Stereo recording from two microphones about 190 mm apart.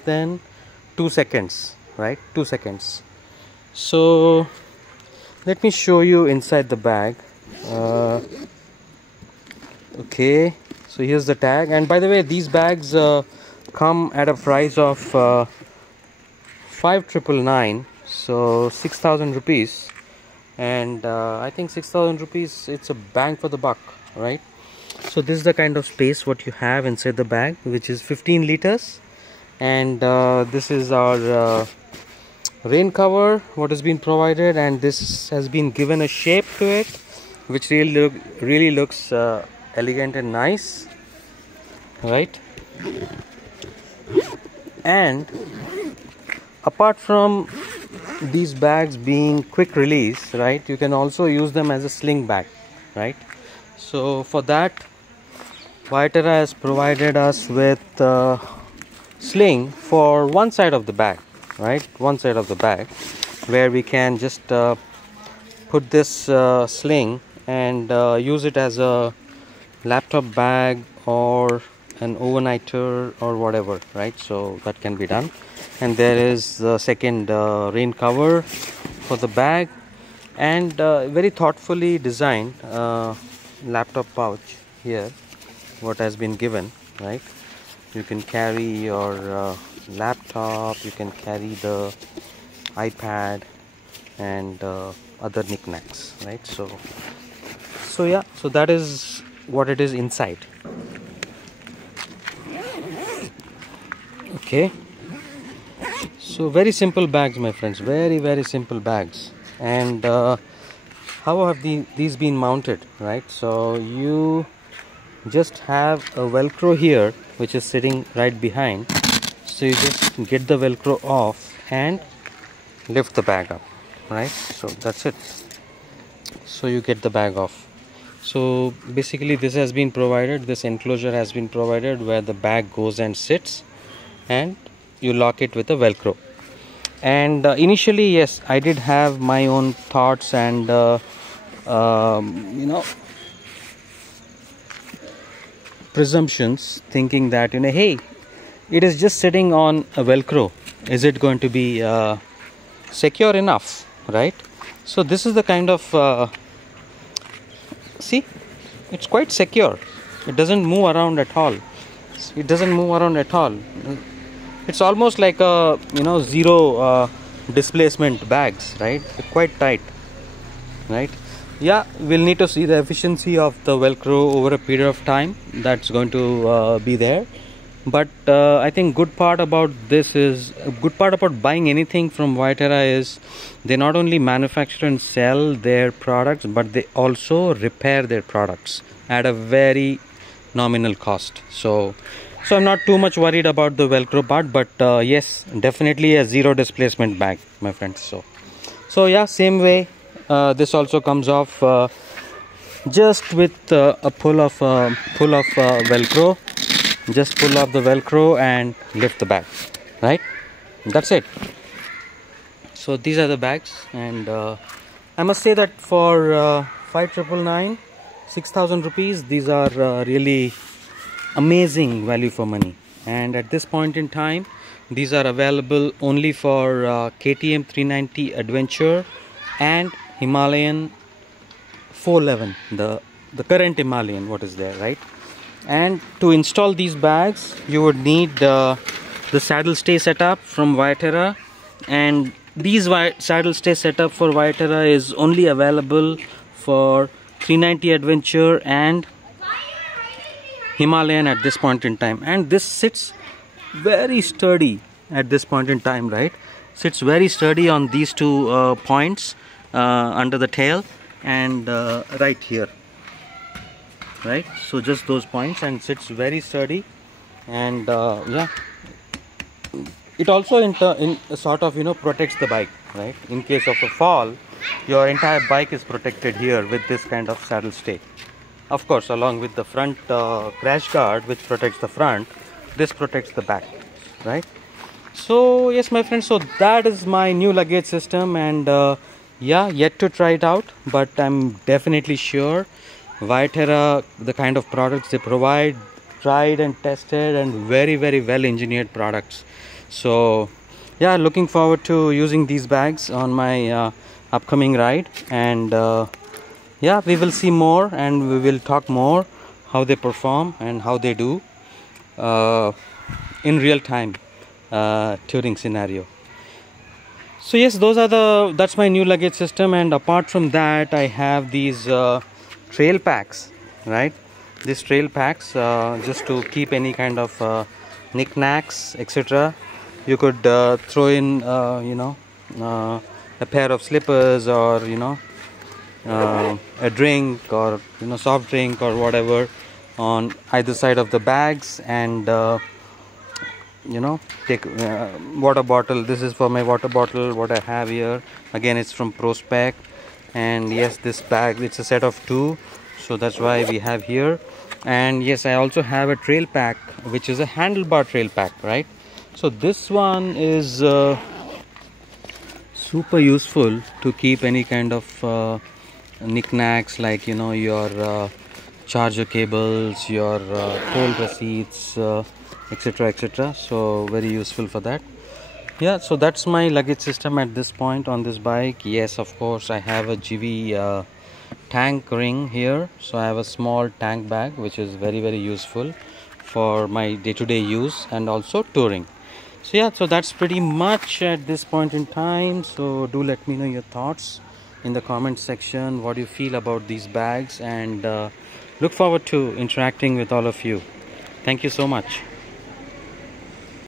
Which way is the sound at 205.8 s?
5° right (ahead or behind).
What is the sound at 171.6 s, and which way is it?
Speech, 5° right (ahead or behind).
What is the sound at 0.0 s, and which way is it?
Speech, 20° left (ahead or behind).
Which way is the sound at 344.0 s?
Centre (ahead or behind).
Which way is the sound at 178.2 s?
5° left (ahead or behind).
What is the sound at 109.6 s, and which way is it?
Speech, 10° right (ahead or behind).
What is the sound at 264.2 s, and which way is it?
Speech, 10° right (ahead or behind).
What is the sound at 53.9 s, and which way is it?
Speech, 5° right (ahead or behind).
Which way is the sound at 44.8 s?
20° left (ahead or behind).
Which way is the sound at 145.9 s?
20° left (ahead or behind).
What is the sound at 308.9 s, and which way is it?
Speech, 5° left (ahead or behind).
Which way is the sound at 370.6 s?
15° left (ahead or behind).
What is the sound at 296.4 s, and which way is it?
Speech, 35° left (ahead or behind).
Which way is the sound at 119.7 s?
20° left (ahead or behind).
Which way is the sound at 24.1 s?
20° left (ahead or behind).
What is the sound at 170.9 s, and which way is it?
Speech, 5° left (ahead or behind).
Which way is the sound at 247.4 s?
10° right (ahead or behind).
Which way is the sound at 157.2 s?
5° left (ahead or behind).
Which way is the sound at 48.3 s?
20° left (ahead or behind).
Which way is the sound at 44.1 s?
30° left (ahead or behind).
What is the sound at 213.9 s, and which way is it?
Speech, 5° right (ahead or behind).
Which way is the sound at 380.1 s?
5° left (ahead or behind).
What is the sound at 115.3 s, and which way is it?
Speech, 20° right (ahead or behind).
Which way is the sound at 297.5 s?
Centre (ahead or behind).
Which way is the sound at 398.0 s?
10° left (ahead or behind).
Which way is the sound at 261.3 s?
15° right (ahead or behind).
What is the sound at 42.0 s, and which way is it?
Speech, 30° left (ahead or behind).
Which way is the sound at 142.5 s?
20° left (ahead or behind).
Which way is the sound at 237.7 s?
5° right (ahead or behind).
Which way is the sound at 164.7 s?
Centre (ahead or behind).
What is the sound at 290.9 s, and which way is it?
Speech, 10° right (ahead or behind).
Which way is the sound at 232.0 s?
20° right (ahead or behind).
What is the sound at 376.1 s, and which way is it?
Speech, centre (ahead or behind).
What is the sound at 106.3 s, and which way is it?
Speech, centre (ahead or behind).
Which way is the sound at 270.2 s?
25° right (ahead or behind).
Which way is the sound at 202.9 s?
15° right (ahead or behind).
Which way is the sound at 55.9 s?
Centre (ahead or behind).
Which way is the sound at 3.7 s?
30° left (ahead or behind).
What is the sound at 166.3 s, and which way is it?
A man's voice, 10° left (ahead or behind).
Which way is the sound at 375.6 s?
5° left (ahead or behind).